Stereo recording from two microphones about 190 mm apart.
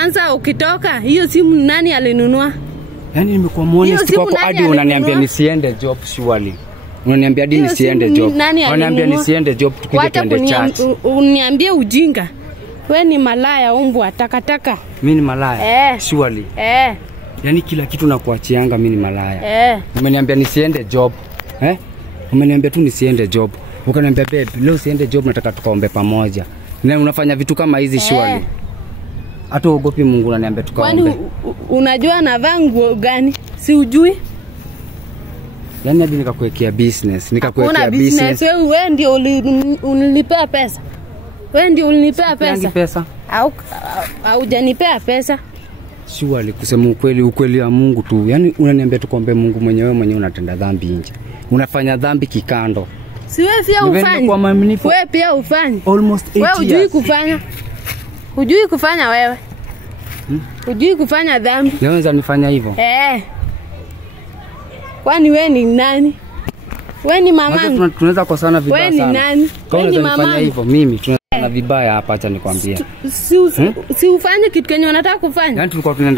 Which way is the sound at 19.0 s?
50° right (ahead or behind).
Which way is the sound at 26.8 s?
60° right (ahead or behind).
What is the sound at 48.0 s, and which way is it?
Speech, 40° right (ahead or behind).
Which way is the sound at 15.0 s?
5° left (ahead or behind).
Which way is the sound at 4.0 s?
50° right (ahead or behind).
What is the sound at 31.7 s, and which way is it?
Speech, 55° right (ahead or behind).